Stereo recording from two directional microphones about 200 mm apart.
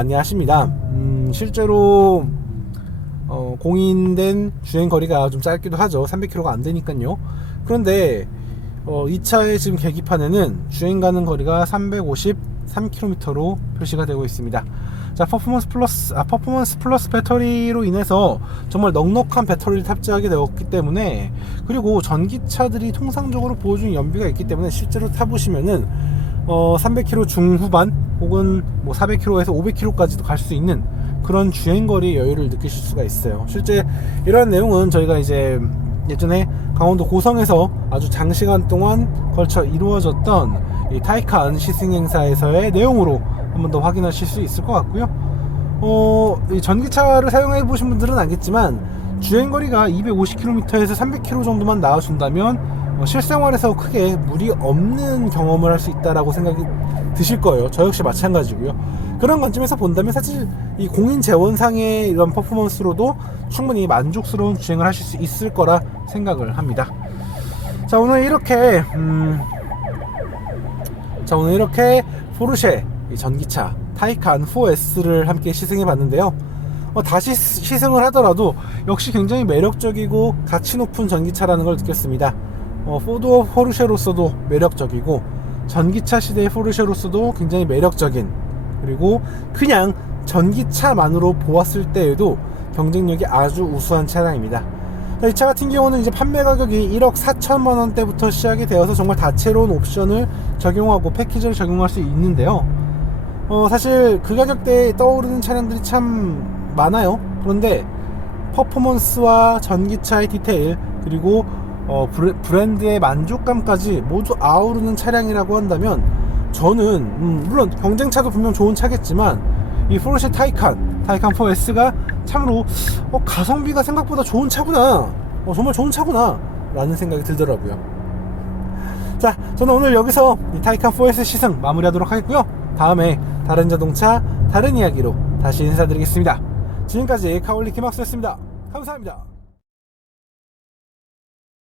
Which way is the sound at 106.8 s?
30° right (ahead or behind).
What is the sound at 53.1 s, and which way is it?
Speech, 25° right (ahead or behind).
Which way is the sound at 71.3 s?
30° right (ahead or behind).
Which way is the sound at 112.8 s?
25° right (ahead or behind).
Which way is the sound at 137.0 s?
25° right (ahead or behind).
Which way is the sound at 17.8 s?
25° right (ahead or behind).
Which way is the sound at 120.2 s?
25° right (ahead or behind).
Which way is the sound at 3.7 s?
25° right (ahead or behind).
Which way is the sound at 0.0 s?
30° right (ahead or behind).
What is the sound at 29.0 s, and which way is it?
Speech, 25° right (ahead or behind).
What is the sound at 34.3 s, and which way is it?
Speech, 40° right (ahead or behind).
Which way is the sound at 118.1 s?
30° right (ahead or behind).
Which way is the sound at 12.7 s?
30° right (ahead or behind).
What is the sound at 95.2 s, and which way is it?
Speech, 30° right (ahead or behind).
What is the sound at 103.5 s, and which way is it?
Speech, 25° right (ahead or behind).